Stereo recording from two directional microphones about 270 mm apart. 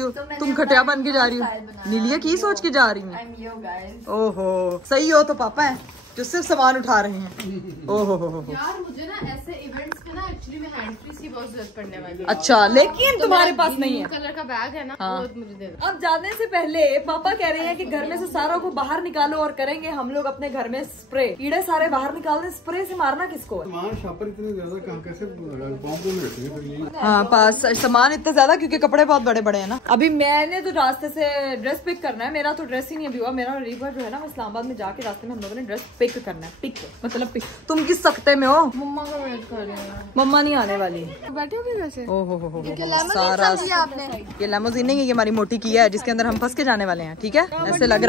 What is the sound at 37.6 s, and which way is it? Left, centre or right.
A woman's voice, centre.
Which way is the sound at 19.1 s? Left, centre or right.
Centre.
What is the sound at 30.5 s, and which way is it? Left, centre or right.
A woman's voice, centre.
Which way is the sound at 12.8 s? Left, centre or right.
Right.